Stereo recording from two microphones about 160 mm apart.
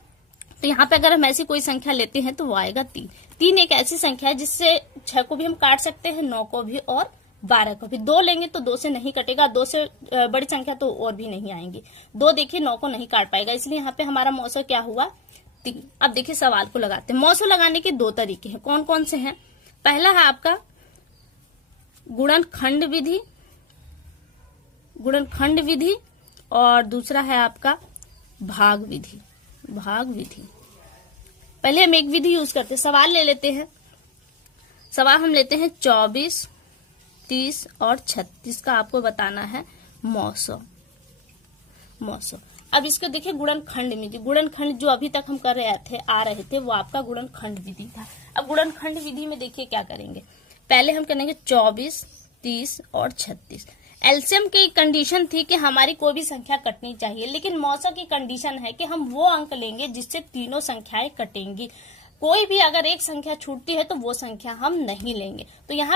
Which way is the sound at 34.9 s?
65° left (ahead or behind).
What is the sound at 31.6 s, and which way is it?
A woman's voice, 50° left (ahead or behind).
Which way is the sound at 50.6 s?
60° left (ahead or behind).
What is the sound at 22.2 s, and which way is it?
Speech, 60° left (ahead or behind).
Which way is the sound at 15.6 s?
55° left (ahead or behind).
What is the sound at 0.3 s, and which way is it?
Speech, 60° left (ahead or behind).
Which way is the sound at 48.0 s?
10° left (ahead or behind).